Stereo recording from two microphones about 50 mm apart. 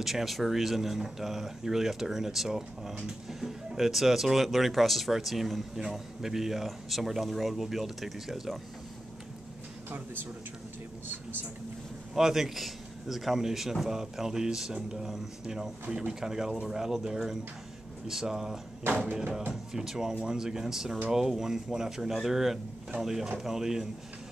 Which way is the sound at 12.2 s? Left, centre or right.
Centre.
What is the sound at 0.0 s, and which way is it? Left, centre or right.
Speech, centre.